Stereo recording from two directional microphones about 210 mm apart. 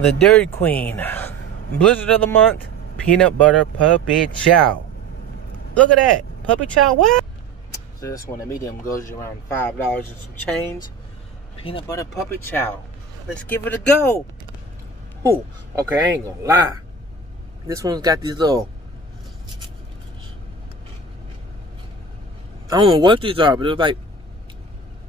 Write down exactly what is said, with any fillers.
The Dairy Queen Blizzard of the Month Peanut Butter Puppy Chow. Look at that. Puppy Chow, what? So this one, a medium, goes you around five dollars and some change. Peanut Butter Puppy Chow. Let's give it a go. Ooh, okay, I ain't gonna lie. This one's got these little, I don't know what these are, but they're like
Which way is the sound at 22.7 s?
20° right (ahead or behind).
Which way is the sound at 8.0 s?
15° left (ahead or behind).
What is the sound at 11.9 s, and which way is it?
Speech, 15° left (ahead or behind).